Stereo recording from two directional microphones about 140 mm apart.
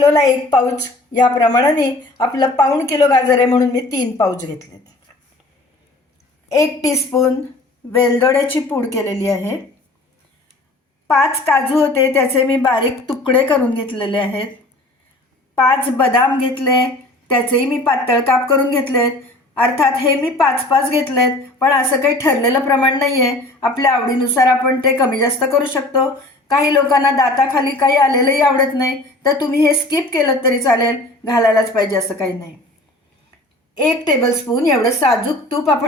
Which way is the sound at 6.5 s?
25° left (ahead or behind).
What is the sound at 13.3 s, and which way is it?
A woman's voice, 40° left (ahead or behind).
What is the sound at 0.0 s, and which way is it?
A woman's voice, 20° left (ahead or behind).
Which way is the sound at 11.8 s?
15° left (ahead or behind).